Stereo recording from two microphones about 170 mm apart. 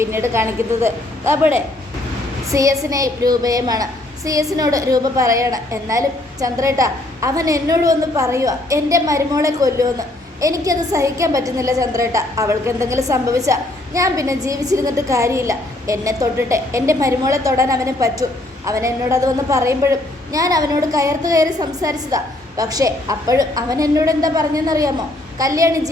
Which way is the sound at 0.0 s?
15° right (ahead or behind).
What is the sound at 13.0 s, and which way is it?
A woman's voice, 20° right (ahead or behind).